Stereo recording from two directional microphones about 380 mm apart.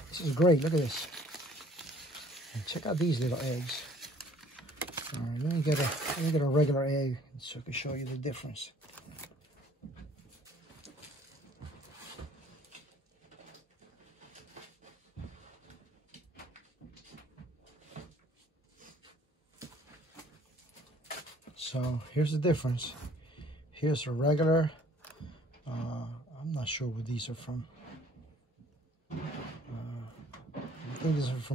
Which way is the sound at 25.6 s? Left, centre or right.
Centre.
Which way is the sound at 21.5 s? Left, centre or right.
Centre.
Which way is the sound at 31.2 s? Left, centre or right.
Centre.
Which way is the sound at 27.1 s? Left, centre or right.
Centre.